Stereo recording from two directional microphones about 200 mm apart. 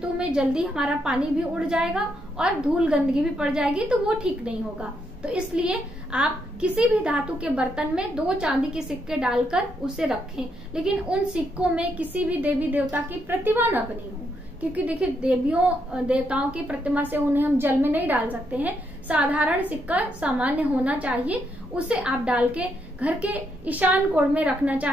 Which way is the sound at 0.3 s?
5° right (ahead or behind).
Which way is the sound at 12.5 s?
10° right (ahead or behind).